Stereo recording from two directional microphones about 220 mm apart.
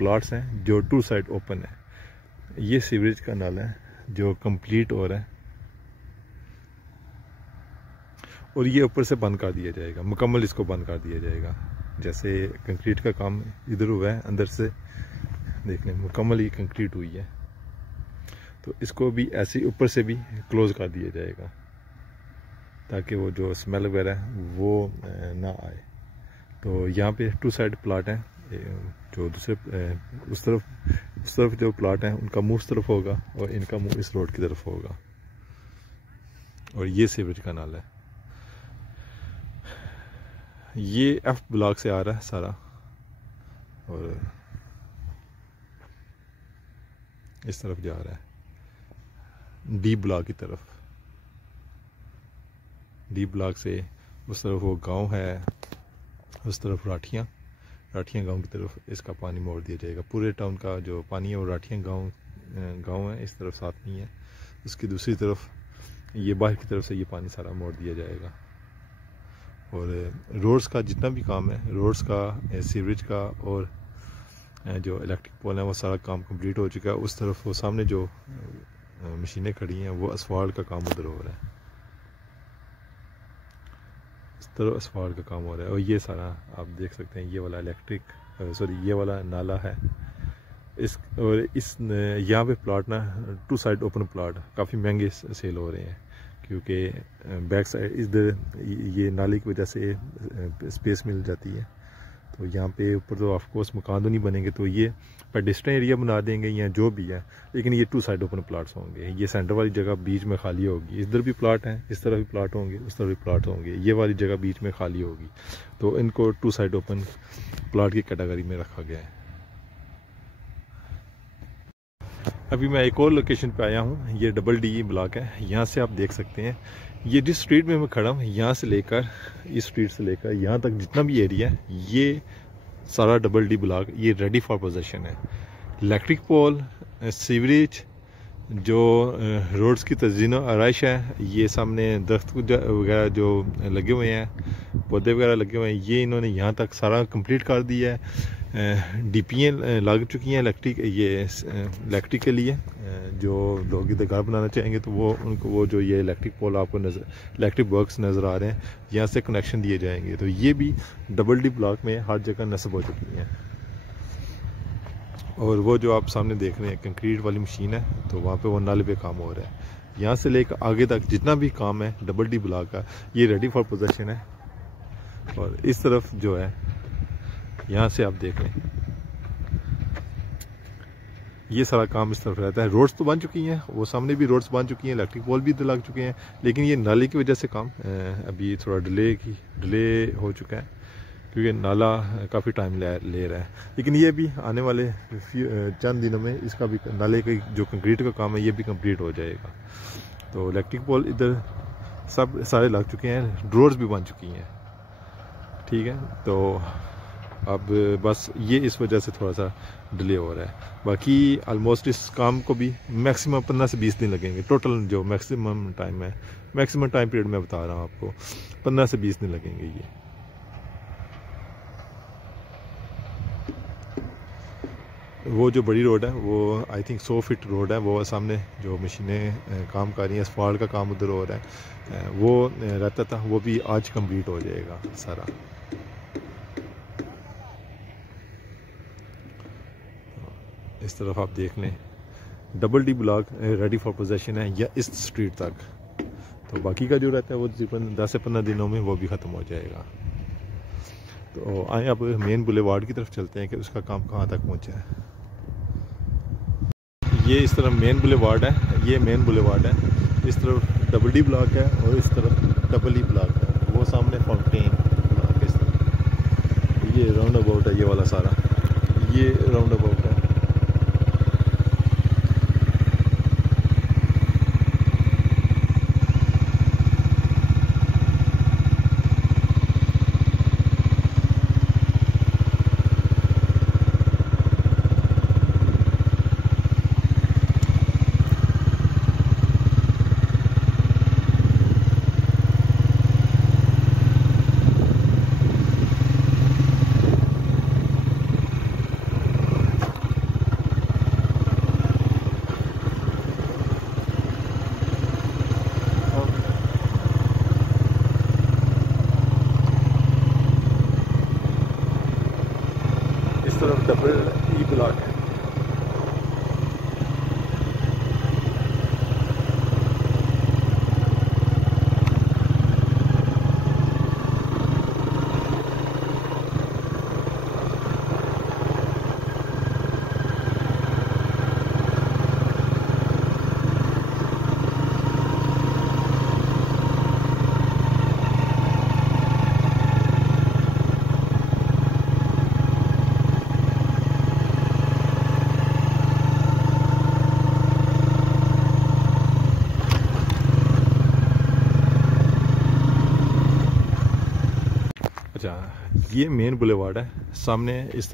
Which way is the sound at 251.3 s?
10° right (ahead or behind).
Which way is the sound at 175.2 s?
5° right (ahead or behind).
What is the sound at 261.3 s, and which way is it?
Speech, 10° right (ahead or behind).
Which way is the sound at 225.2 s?
Centre (ahead or behind).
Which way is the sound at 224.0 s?
40° left (ahead or behind).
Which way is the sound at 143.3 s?
Centre (ahead or behind).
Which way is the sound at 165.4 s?
Centre (ahead or behind).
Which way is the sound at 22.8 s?
5° right (ahead or behind).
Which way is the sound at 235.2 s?
50° left (ahead or behind).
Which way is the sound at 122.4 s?
5° right (ahead or behind).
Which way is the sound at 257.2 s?
Centre (ahead or behind).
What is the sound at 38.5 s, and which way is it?
Snort, 5° left (ahead or behind).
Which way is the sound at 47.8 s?
Centre (ahead or behind).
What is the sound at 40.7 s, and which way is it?
Speech, 5° left (ahead or behind).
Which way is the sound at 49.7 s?
Centre (ahead or behind).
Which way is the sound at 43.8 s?
5° right (ahead or behind).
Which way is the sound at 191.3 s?
Centre (ahead or behind).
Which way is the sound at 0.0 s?
5° right (ahead or behind).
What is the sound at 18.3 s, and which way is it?
Speech, 10° right (ahead or behind).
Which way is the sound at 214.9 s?
Centre (ahead or behind).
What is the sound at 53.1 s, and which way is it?
Speech, 5° left (ahead or behind).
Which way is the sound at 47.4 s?
Centre (ahead or behind).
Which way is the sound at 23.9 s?
10° right (ahead or behind).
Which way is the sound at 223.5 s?
35° left (ahead or behind).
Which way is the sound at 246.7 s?
10° left (ahead or behind).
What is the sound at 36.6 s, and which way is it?
Speech, centre (ahead or behind).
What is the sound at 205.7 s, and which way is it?
Speech, 5° right (ahead or behind).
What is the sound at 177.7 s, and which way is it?
Speech, 5° right (ahead or behind).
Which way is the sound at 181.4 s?
10° right (ahead or behind).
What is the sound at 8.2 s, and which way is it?
Speech, 5° right (ahead or behind).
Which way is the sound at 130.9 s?
Centre (ahead or behind).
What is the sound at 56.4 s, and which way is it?
Speech, 5° left (ahead or behind).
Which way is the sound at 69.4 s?
Centre (ahead or behind).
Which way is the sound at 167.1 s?
Centre (ahead or behind).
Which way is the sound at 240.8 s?
Centre (ahead or behind).